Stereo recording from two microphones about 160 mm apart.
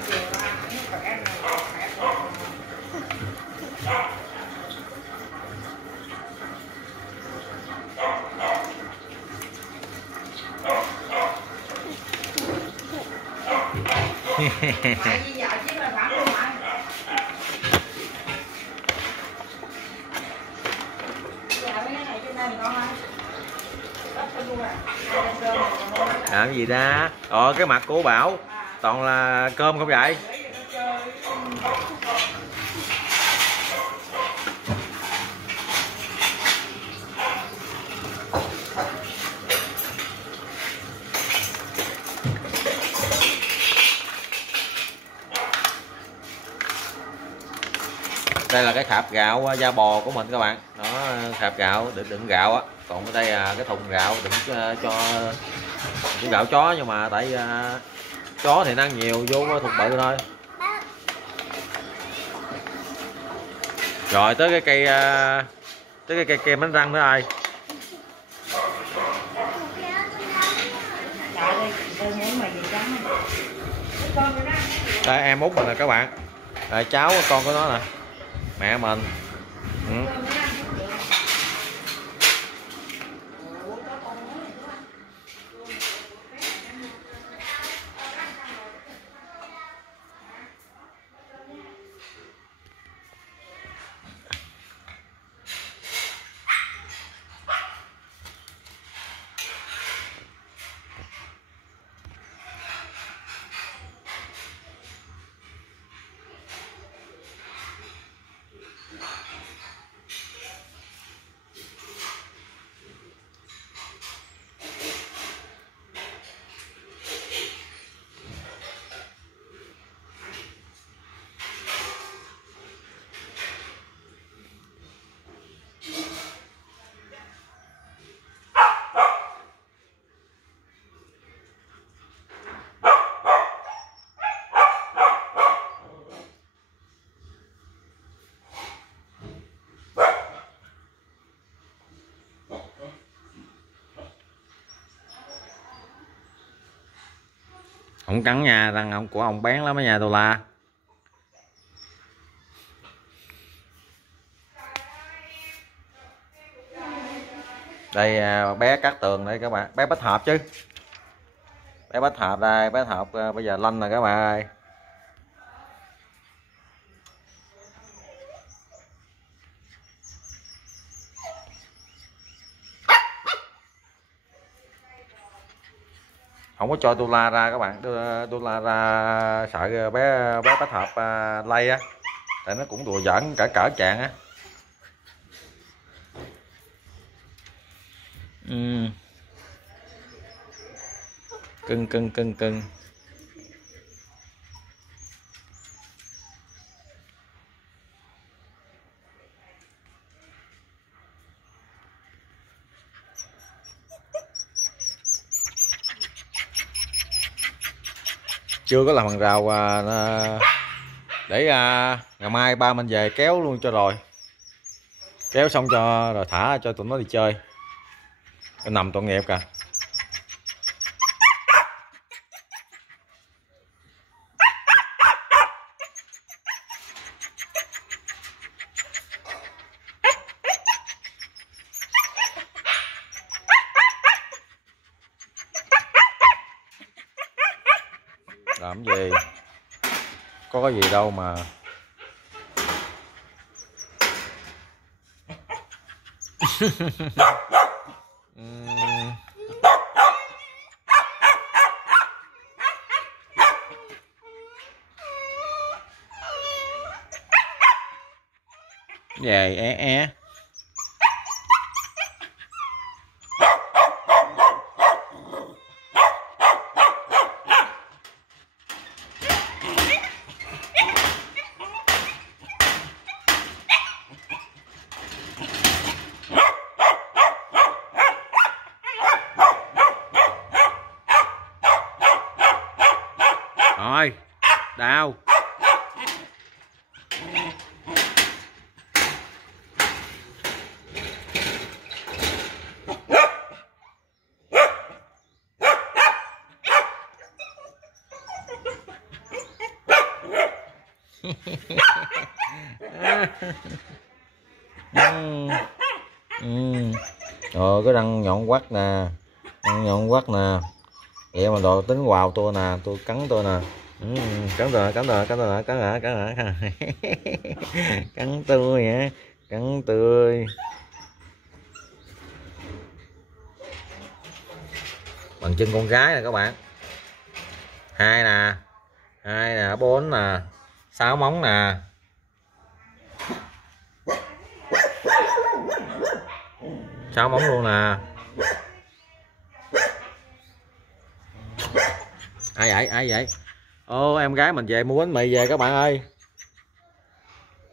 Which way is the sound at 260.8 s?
55° left (ahead or behind).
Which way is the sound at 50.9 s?
5° right (ahead or behind).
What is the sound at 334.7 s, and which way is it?
Dog, 70° left (ahead or behind).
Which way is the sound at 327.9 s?
20° left (ahead or behind).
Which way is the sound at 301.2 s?
30° left (ahead or behind).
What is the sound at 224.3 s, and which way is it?
Dog, 60° left (ahead or behind).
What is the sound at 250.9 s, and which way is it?
Dog, 90° left.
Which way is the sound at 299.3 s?
70° left (ahead or behind).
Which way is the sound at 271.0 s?
55° left (ahead or behind).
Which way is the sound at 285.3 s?
60° left (ahead or behind).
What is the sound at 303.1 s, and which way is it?
Speech, 35° left (ahead or behind).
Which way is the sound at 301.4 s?
30° left (ahead or behind).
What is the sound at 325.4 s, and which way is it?
Speech, 25° left (ahead or behind).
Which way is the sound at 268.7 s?
55° left (ahead or behind).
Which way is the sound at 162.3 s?
5° left (ahead or behind).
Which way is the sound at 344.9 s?
25° left (ahead or behind).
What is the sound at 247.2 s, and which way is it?
Dog, 40° left (ahead or behind).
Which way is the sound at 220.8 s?
55° left (ahead or behind).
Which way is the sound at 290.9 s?
85° left.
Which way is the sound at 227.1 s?
70° left (ahead or behind).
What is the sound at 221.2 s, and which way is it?
Dog, 55° left (ahead or behind).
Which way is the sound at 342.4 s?
25° left (ahead or behind).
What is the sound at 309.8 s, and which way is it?
Speech, 35° left (ahead or behind).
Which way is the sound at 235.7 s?
15° left (ahead or behind).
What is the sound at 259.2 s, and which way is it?
Speech, 35° left (ahead or behind).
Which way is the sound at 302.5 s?
25° left (ahead or behind).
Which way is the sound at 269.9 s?
85° left.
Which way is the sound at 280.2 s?
90° left.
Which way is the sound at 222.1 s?
90° left.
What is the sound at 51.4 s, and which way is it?
Speech, 5° left (ahead or behind).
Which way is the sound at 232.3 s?
40° left (ahead or behind).